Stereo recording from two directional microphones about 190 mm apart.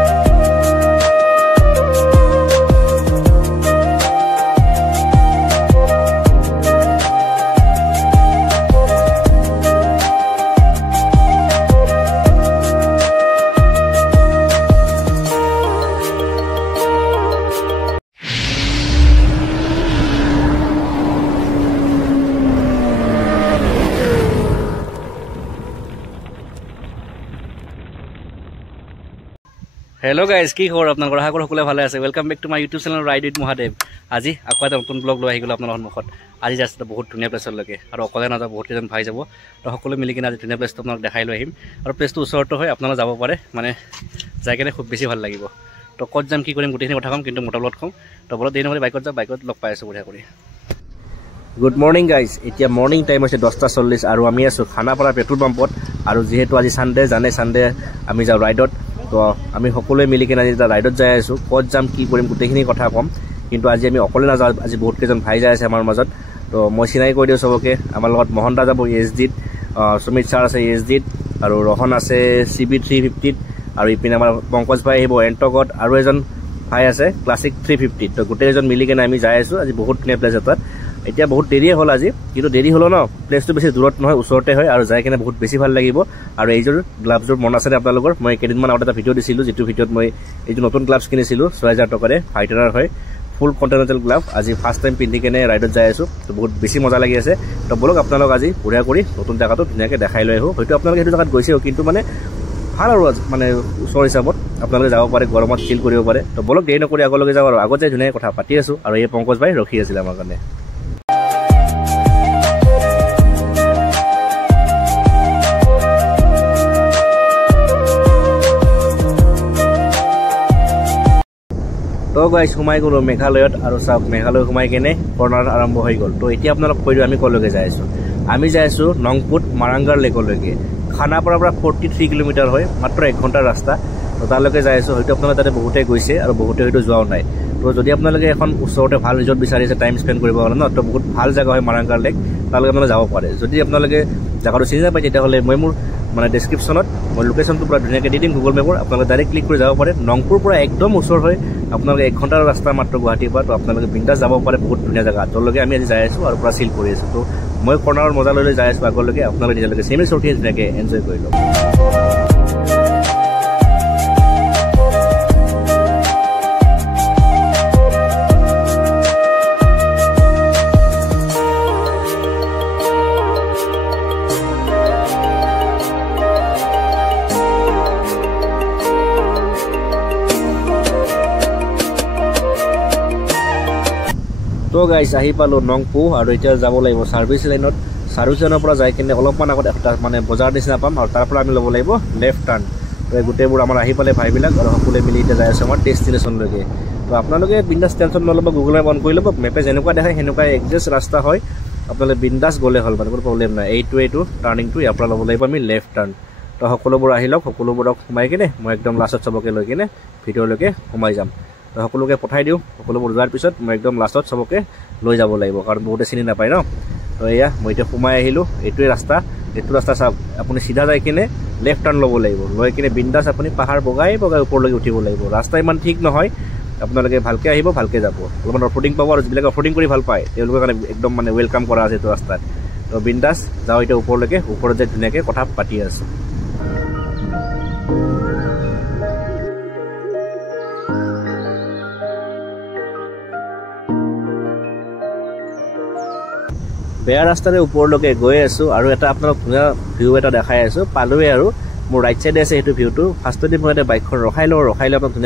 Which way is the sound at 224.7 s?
Centre (ahead or behind).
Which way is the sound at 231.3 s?
15° left (ahead or behind).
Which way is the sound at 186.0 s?
30° left (ahead or behind).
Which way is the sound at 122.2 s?
15° left (ahead or behind).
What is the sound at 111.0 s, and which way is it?
Music, centre (ahead or behind).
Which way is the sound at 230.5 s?
Centre (ahead or behind).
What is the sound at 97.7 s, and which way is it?
Speech, centre (ahead or behind).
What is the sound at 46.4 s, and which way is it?
Speech, centre (ahead or behind).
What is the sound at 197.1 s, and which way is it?
Speech, 20° left (ahead or behind).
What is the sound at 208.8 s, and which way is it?
Speech, 15° left (ahead or behind).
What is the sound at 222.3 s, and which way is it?
Speech, centre (ahead or behind).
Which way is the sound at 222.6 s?
15° left (ahead or behind).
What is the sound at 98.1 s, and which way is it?
Speech, 15° left (ahead or behind).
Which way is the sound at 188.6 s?
20° left (ahead or behind).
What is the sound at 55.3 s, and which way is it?
Speech, centre (ahead or behind).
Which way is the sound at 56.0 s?
20° left (ahead or behind).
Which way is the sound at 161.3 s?
Centre (ahead or behind).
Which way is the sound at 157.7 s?
15° left (ahead or behind).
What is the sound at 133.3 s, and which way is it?
Speech, 10° left (ahead or behind).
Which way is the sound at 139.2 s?
15° left (ahead or behind).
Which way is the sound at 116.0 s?
Centre (ahead or behind).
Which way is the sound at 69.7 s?
10° left (ahead or behind).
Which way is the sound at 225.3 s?
15° left (ahead or behind).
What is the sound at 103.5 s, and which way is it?
Speech, 10° left (ahead or behind).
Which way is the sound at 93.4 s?
10° left (ahead or behind).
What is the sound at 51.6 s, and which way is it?
Speech, 15° left (ahead or behind).